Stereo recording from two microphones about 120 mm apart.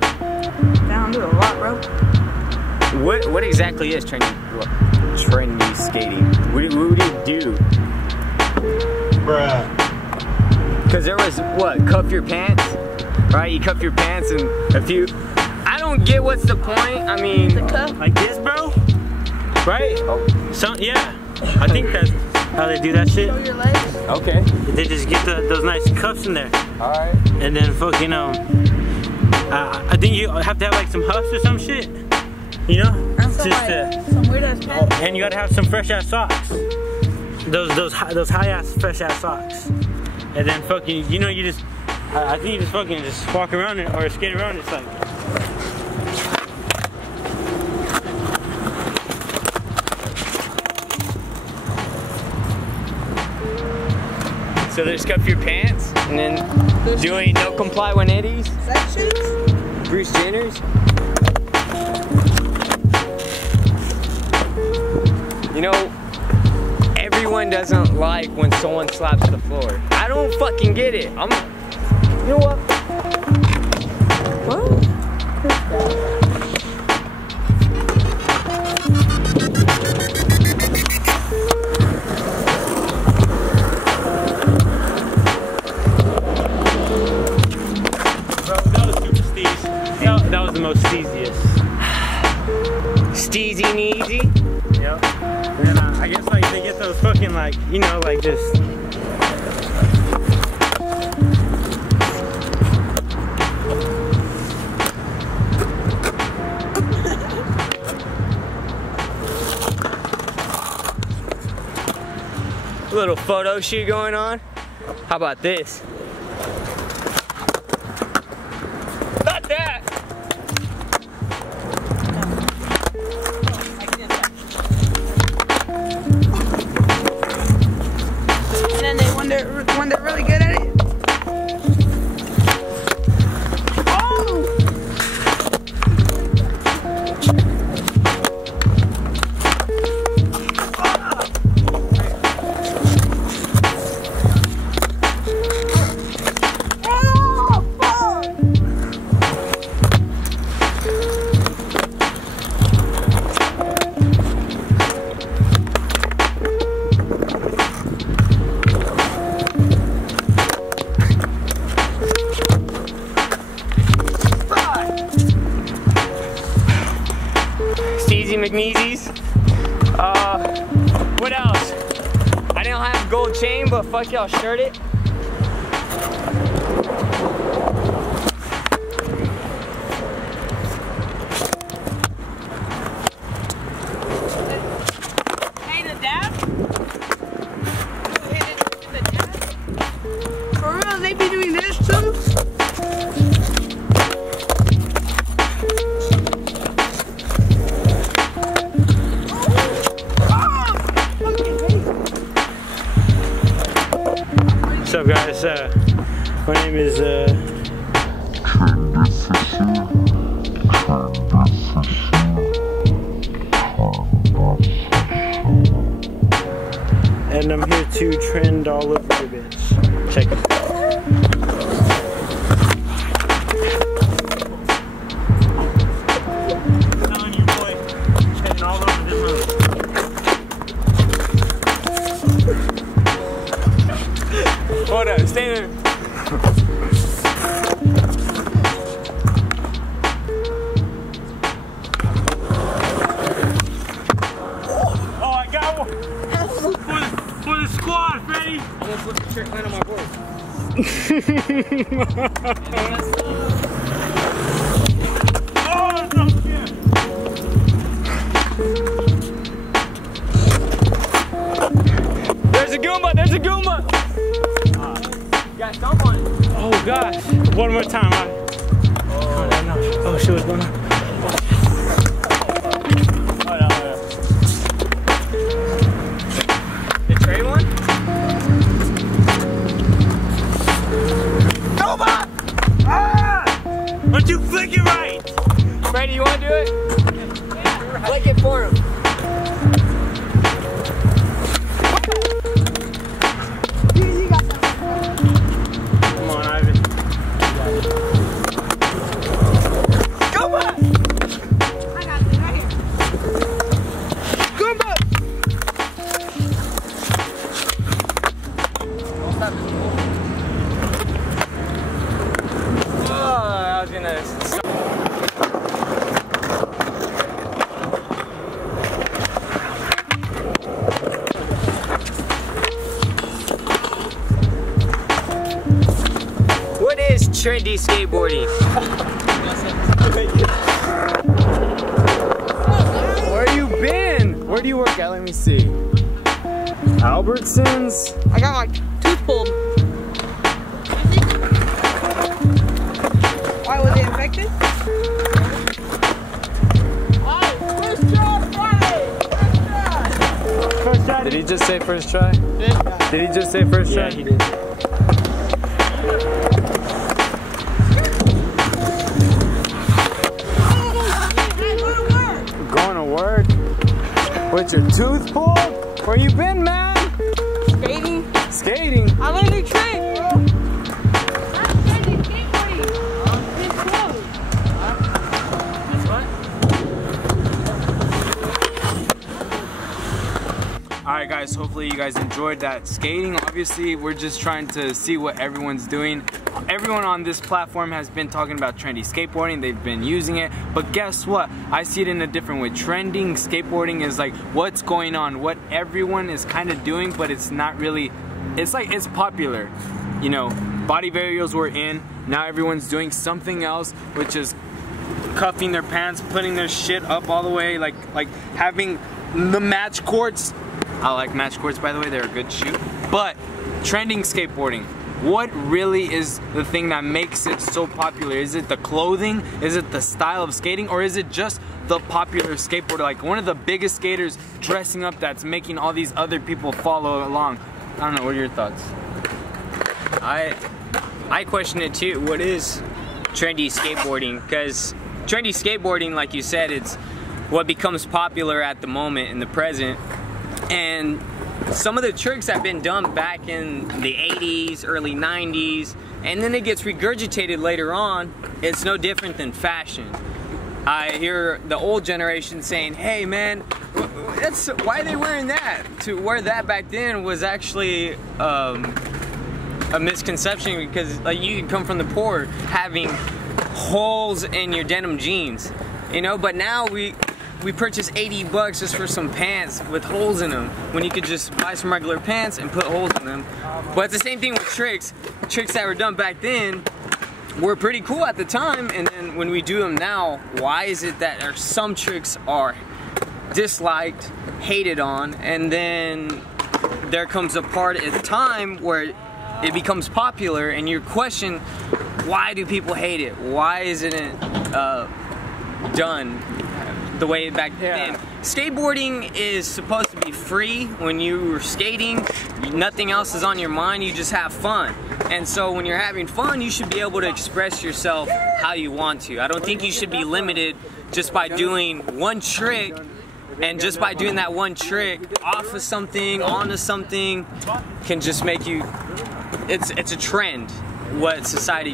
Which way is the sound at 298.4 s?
5° right (ahead or behind).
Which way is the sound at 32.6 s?
5° right (ahead or behind).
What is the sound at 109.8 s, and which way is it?
Music, 50° left (ahead or behind).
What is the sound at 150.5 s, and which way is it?
Music, centre (ahead or behind).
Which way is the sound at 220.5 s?
Centre (ahead or behind).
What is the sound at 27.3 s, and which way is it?
Speech, 10° left (ahead or behind).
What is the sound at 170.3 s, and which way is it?
Speech, 10° left (ahead or behind).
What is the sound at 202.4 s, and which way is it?
Skateboard, centre (ahead or behind).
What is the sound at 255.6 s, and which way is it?
Music, 10° right (ahead or behind).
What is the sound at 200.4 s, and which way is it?
Music, 25° right (ahead or behind).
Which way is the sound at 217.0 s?
Centre (ahead or behind).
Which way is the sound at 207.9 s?
Centre (ahead or behind).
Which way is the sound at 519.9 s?
5° left (ahead or behind).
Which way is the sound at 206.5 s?
20° right (ahead or behind).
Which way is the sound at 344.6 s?
Centre (ahead or behind).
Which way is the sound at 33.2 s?
Centre (ahead or behind).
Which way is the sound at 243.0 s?
25° right (ahead or behind).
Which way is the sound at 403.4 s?
20° right (ahead or behind).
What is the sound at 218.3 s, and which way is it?
Speech, 5° right (ahead or behind).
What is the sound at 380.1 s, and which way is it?
Music, centre (ahead or behind).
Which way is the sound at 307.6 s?
20° right (ahead or behind).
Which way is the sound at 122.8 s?
20° right (ahead or behind).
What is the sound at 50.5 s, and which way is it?
Music, 45° right (ahead or behind).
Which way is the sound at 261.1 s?
Centre (ahead or behind).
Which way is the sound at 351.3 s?
25° left (ahead or behind).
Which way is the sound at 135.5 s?
Centre (ahead or behind).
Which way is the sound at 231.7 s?
Centre (ahead or behind).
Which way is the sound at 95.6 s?
30° right (ahead or behind).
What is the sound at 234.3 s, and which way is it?
Music, centre (ahead or behind).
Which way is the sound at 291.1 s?
Centre (ahead or behind).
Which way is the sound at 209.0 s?
15° right (ahead or behind).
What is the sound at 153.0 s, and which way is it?
Music, centre (ahead or behind).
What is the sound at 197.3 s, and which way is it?
Music, centre (ahead or behind).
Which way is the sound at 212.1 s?
Centre (ahead or behind).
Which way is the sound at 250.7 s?
5° right (ahead or behind).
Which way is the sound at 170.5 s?
Centre (ahead or behind).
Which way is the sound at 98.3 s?
20° left (ahead or behind).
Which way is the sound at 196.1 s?
45° left (ahead or behind).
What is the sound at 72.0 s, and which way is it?
Music, centre (ahead or behind).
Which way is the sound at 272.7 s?
5° right (ahead or behind).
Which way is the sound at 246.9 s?
5° right (ahead or behind).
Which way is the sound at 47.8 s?
10° right (ahead or behind).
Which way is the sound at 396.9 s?
15° right (ahead or behind).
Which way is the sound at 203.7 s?
Centre (ahead or behind).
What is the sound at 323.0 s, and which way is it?
Music, 50° left (ahead or behind).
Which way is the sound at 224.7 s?
Centre (ahead or behind).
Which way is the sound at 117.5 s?
25° right (ahead or behind).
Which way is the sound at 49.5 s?
5° right (ahead or behind).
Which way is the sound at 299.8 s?
5° right (ahead or behind).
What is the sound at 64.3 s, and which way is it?
Music, centre (ahead or behind).